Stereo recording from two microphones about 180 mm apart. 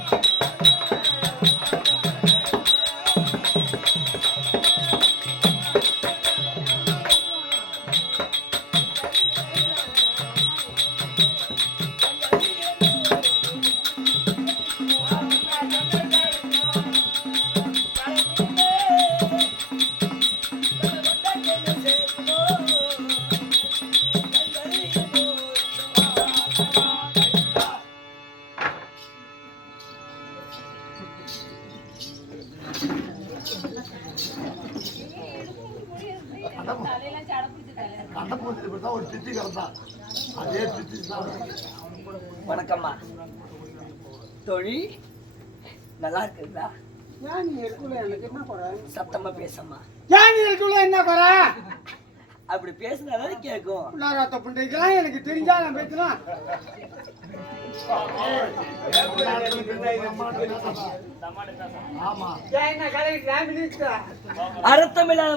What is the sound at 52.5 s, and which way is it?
Speech, 5° right (ahead or behind).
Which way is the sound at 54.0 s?
20° right (ahead or behind).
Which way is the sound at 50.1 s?
20° right (ahead or behind).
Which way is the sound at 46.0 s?
15° left (ahead or behind).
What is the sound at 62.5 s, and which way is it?
A woman's voice, 15° right (ahead or behind).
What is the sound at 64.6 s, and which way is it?
A man's voice, 15° left (ahead or behind).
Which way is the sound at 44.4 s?
30° left (ahead or behind).